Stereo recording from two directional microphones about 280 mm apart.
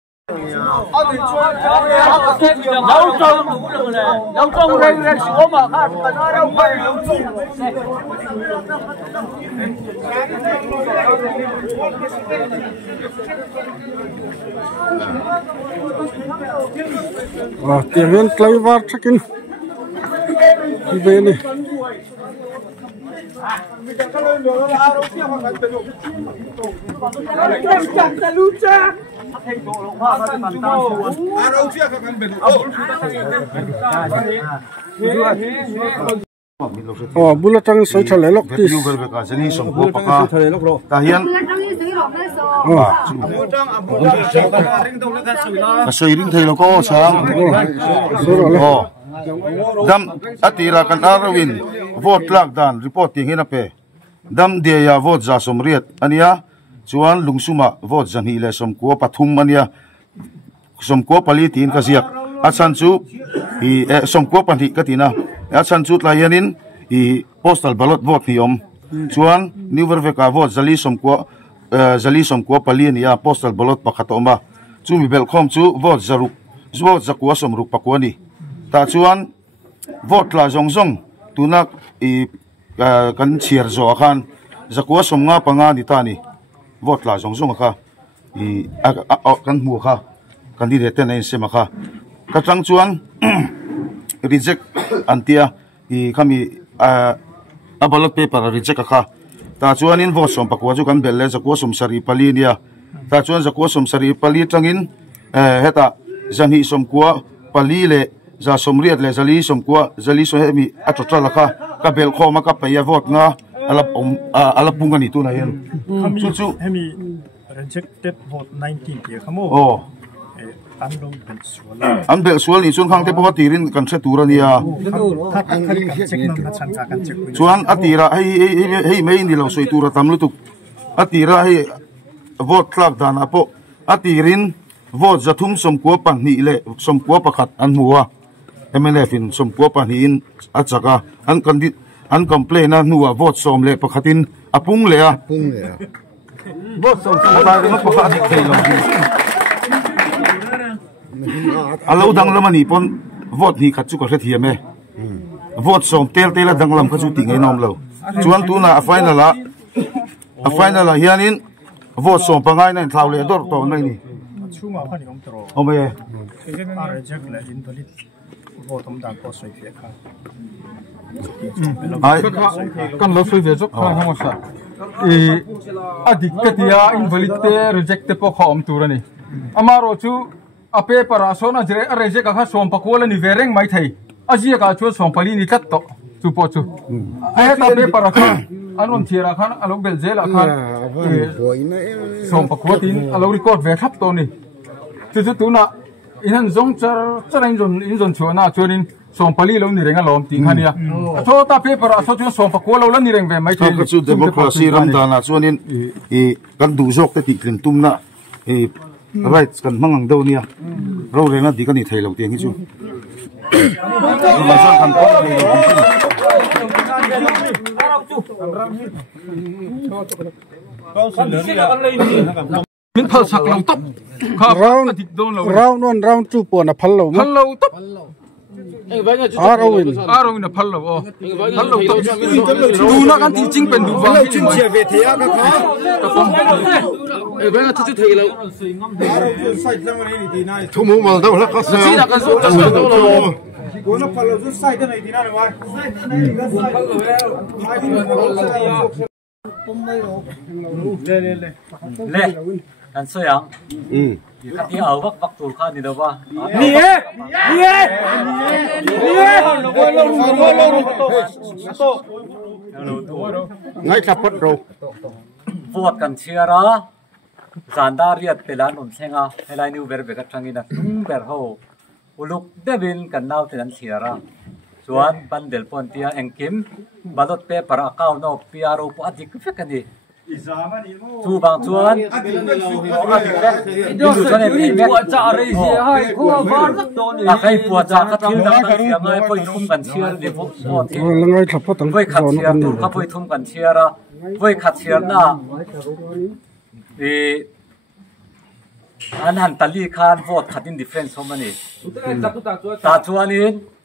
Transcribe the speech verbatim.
啊！你说，有中冇嘞，有中你你我嘛看，看他要快有中。À, tiền viên lấy vào check in về này. Oh, bulat ang soy chalelok tis. Yugal beka sini songko paka. Tahian. Oh. Soy ring thai loko sang. Oh. Dam atira kan arawin vote lak dan reporting hina pe. Dam dia ya vote za somriat ania chuan lungsuma vote jan hi le somko pathum ania somko palitin ka siak achan chu hi somko panthi katina achan chu tlayanin i postal ballot vote hi om chuan niwerveka vote zali somko zali somko pali nia postal ballot pakhatoma chu mi belkhom chu vote zaruk vote zakwa somruk pakwani ta chuan vote la zong zong tunak i kan chiar zo khan zakwa somnga panga ni tani vote la zong zong kha i kan mu kha candidate nei sema kha ka tang chuan reject antia i khami a ballot paper reject kha ta chuan in vote som pakwa chu kan bel le zakwa som sari pali nia ta chuan zakwa som sari pali tangin heta zani som kwa pali le za somriat le zali somkwa zali so hemi atotala kha ka bel khoma ka paya vote nga alap om alapung ani tu na yen chu chu hemi rejected vote nineteen ke khamo oh an long bel swala an bel swal ni chun khang te po tirin kan se turania khat khat kan check nam na chan ka kan check chuan atira hei hei mei ni lo soi tura tamlu tu atira hei vote club dan apo atirin vote zathum somkwa pan ni le somkwa pakhat an muwa M L F in somkwa paniin at saka an kandit an complain na nuwa vote som le pakhatin apung le a apung le vote som ta no pakhat thei lo alo dang lamani pon vote ni khat chu ka thiame vote som tel tel dang lam ka chu tingai nom lo chuan tu na a final a a final a hianin vô số bằng ai này thảo lệ đốt tổ này nè chung mà phải ông tổ ông ấy à reject là in tolit vô thầm đàn có sợi phía khác ai con lối suy về giúp không không sao ý à đi cái gì invalid reject po không tu rồi nè amaro chú à paper à số nó chỉ reject các số bạc qua là ni vereng mai thầy à gì cả chú số pali ni cắt to chú po chú ai ta paper à anh muốn chia ra khăn anh lúc belge là khăn số bạc qua tin anh lúc record về khắp to nè chú chú tu na in zong char char in zon in zon chuana chuanin som pali lo ni renga lom ting hania so ta paper a so chu som pa ko lo lan ni reng ve mai the chu democracy ram da na chuanin e kan du jok te ti trin tum na e right kan mangang do nia ro renga di kan ni thei lo te ngi chu ma san kan ko ni lo min phal sak lo top round round one round two pon a phal lo phal lo top Arowin Arowin a phal lo o phal lo top tu na kan ti ching pen du wang ching che ve thea ka kha ka pom e ba ta chu thei lo side lang ni ti na thu mu mal da la ka sa chi na kan so ta so lo ko na phal lo chu side na ti na le wai side na ni ka phal lo pom mai lo le le le le anh soi ang, ừ, cái áo vắt vắt tủ khăn đi đâu ba? Nè, nè, nè, lôi lôi lôi lôi lôi, ngay chập bắt rồi, vuột cần chia ra, dàn đa riết để làm ổn xem à, hay là new ver về các trangina, tung ver hồ, uluk devil cần nào để làm chia ra, chuan ban del pontia anh kim, balot pe para account of P R O po adik phết cái gì? Thu bằng chuan, dù cho nên bị buộc trả rồi gì hay cô ván rất to này, cái buộc trả các thứ đó là gì ngay với thùng cần chia để phục vụ thì với khát chia tụ các với thùng cần chia ra, với khát chia na thì anh hẳn tali khan vote khát in difference hôm nay, ta chuan in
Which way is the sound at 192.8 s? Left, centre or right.
Centre.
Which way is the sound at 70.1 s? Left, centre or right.
Centre.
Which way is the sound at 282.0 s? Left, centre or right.
Left.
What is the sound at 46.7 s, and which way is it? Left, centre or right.
A man's voice, centre.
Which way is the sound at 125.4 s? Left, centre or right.
Right.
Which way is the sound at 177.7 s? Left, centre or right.
Centre.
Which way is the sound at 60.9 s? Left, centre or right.
Centre.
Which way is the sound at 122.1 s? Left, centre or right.
Centre.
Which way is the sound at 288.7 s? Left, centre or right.
Left.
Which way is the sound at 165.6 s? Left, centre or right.
Centre.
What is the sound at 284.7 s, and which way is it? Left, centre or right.
Speech, centre.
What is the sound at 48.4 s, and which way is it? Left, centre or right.
A man's voice, centre.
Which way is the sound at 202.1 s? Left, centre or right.
Centre.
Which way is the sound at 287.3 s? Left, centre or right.
Centre.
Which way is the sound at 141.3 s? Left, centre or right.
Centre.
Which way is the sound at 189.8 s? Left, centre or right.
Centre.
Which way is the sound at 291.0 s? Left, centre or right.
Centre.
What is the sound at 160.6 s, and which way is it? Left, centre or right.
A man's voice, centre.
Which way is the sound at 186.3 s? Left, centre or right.
Centre.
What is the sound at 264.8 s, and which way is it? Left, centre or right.
Speech, right.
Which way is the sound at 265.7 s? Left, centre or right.
Centre.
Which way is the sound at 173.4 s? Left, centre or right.
Centre.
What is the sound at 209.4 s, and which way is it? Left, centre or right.
Speech, centre.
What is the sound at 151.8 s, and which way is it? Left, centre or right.
A man's voice, centre.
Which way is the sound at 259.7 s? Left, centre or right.
Centre.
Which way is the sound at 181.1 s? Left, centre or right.
Centre.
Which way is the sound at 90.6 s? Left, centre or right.
Centre.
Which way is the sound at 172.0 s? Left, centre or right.
Centre.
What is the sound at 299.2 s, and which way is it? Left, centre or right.
Speech, centre.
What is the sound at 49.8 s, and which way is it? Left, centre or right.
A man's voice, centre.